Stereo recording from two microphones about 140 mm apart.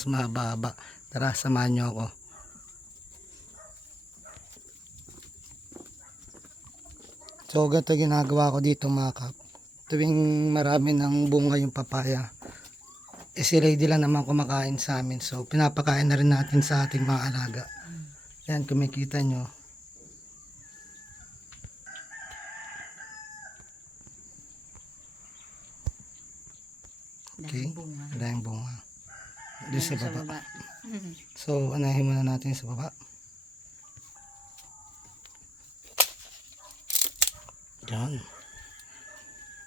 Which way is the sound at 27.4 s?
Centre (ahead or behind).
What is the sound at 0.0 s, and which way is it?
Speech, centre (ahead or behind).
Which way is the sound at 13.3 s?
Centre (ahead or behind).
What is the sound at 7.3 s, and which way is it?
Speech, 35° right (ahead or behind).